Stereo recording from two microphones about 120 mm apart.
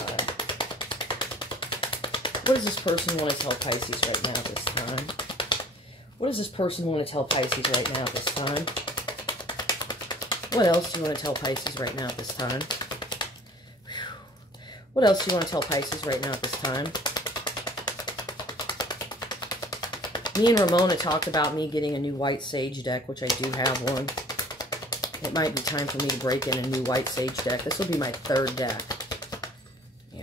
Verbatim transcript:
What does this person want to tell Pisces right now at this time? What does this person want to tell Pisces right now at this time? What else do you want to tell Pisces right now at this time? What else do you want to tell Pisces right now at this time? Me and Ramona talked about me getting a new White Sage deck, which I do have one. It might be time for me to break in a new White Sage deck. This will be my third deck.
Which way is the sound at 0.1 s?
45° left (ahead or behind).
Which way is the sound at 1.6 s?
45° left (ahead or behind).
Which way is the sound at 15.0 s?
35° left (ahead or behind).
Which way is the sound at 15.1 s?
35° left (ahead or behind).